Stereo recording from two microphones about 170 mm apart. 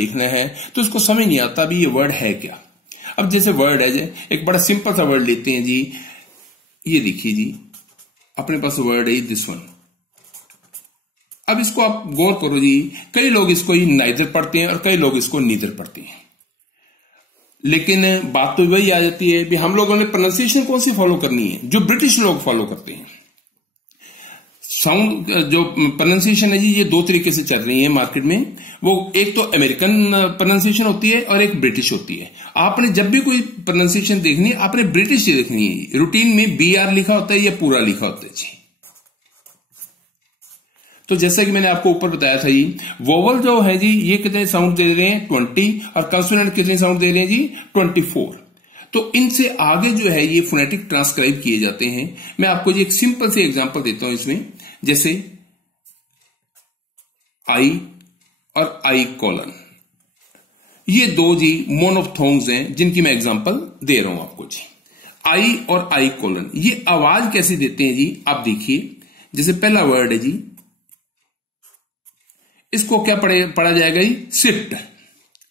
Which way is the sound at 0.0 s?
40° left (ahead or behind).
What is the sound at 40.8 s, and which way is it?
Speech, 55° left (ahead or behind).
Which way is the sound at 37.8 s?
60° left (ahead or behind).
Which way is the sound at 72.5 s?
55° left (ahead or behind).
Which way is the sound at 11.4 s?
60° left (ahead or behind).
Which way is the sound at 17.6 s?
55° left (ahead or behind).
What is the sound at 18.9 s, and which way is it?
A man's voice, 40° left (ahead or behind).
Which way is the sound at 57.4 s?
60° left (ahead or behind).